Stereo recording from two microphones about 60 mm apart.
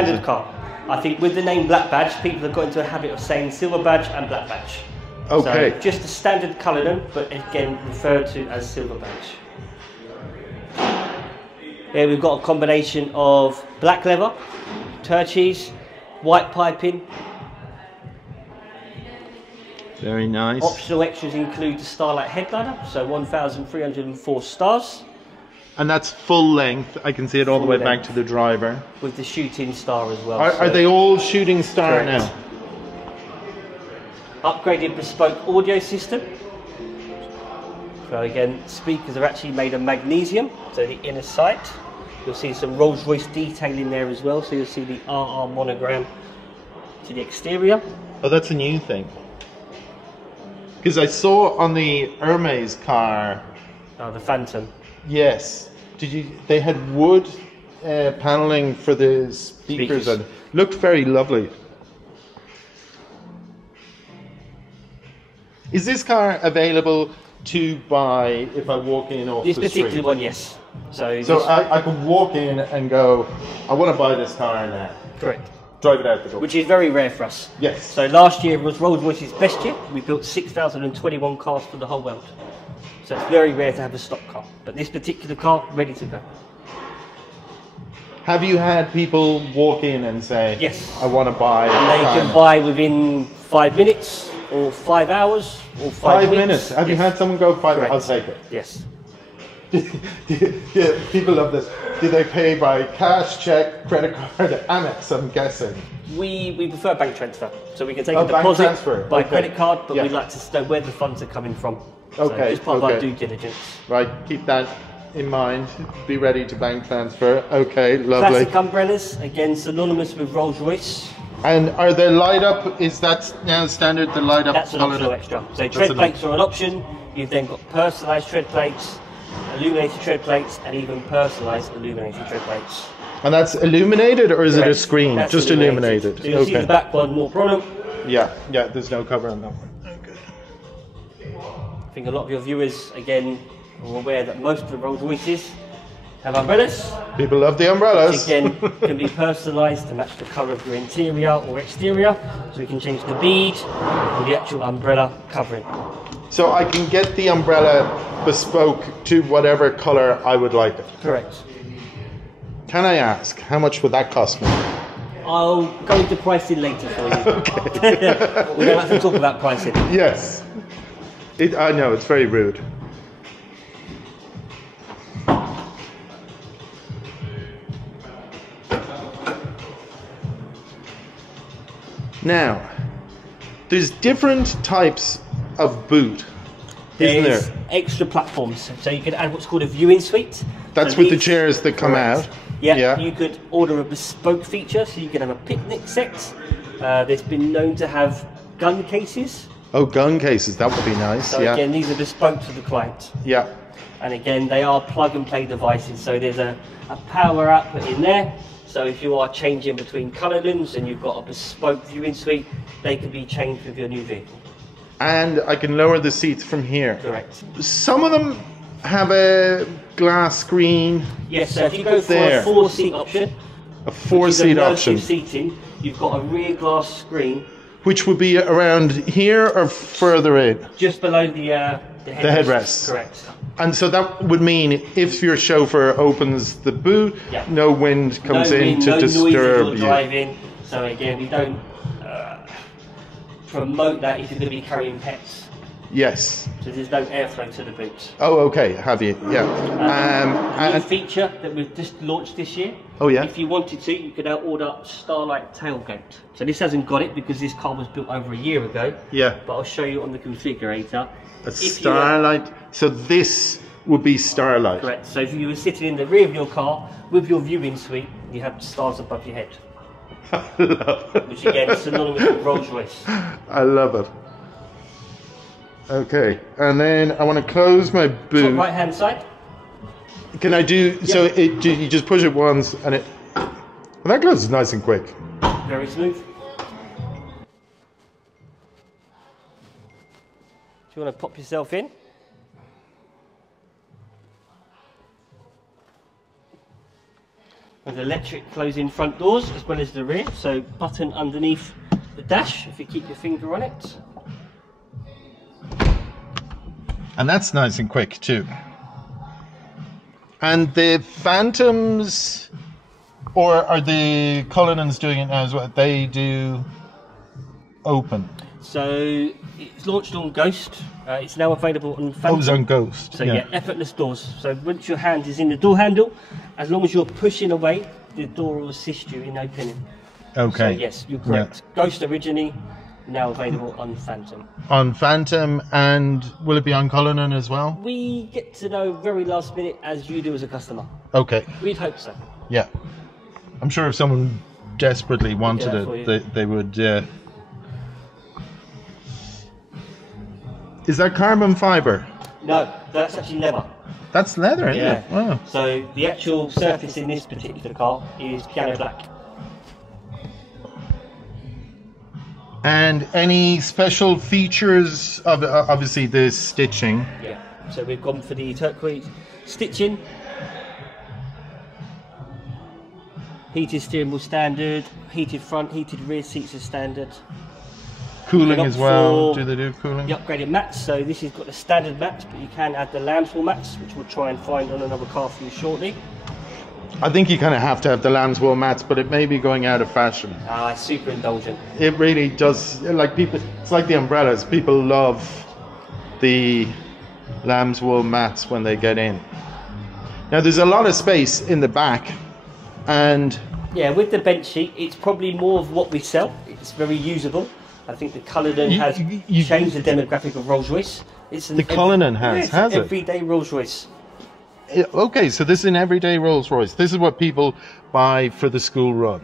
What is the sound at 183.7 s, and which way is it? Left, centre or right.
A man's voice, left.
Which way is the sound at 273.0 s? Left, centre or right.
Left.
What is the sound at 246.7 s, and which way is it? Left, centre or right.
A man's voice, centre.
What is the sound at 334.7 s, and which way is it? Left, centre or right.
Speech, centre.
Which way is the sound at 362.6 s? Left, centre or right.
Left.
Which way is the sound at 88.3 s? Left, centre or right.
Centre.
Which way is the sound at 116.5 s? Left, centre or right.
Right.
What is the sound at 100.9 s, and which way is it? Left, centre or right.
Speech, centre.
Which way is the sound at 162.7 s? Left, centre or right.
Centre.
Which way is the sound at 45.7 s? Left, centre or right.
Centre.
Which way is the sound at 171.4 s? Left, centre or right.
Centre.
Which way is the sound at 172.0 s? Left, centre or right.
Left.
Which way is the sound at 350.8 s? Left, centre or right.
Left.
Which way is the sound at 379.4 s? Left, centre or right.
Left.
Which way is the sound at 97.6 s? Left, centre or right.
Right.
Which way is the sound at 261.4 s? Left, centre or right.
Centre.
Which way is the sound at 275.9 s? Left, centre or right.
Left.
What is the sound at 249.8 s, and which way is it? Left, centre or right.
A man's voice, left.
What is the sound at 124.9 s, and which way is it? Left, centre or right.
A man's voice, centre.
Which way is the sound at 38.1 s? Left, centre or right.
Centre.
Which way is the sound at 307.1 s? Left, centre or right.
Centre.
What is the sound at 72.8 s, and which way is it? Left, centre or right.
Speech, right.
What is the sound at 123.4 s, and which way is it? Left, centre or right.
A man's voice, centre.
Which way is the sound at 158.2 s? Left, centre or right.
Centre.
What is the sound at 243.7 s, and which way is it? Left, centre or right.
A man's voice, centre.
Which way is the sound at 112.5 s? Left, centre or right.
Centre.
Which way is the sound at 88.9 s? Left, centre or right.
Right.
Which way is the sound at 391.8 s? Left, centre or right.
Centre.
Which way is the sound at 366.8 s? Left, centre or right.
Centre.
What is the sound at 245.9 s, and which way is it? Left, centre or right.
A man's voice, left.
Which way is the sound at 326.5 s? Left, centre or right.
Centre.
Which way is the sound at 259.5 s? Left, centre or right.
Centre.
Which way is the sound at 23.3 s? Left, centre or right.
Centre.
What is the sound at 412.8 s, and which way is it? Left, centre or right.
A man's voice, centre.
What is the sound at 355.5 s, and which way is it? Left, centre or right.
Speech, centre.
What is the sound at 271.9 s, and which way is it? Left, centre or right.
A man's voice, left.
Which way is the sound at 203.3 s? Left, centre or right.
Left.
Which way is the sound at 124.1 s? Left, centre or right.
Left.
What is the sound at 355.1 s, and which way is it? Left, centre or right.
A man's voice, centre.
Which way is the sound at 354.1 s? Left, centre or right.
Left.